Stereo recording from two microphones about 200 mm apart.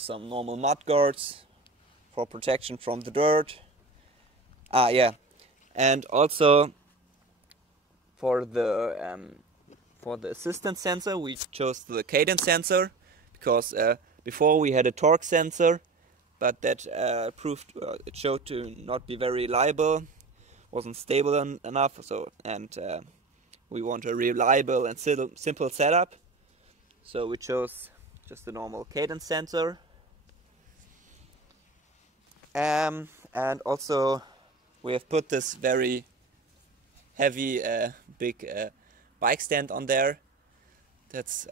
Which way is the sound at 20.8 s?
30° right (ahead or behind).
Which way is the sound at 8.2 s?
5° right (ahead or behind).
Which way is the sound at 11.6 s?
40° right (ahead or behind).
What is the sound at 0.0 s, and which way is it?
Speech, 25° right (ahead or behind).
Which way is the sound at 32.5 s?
5° right (ahead or behind).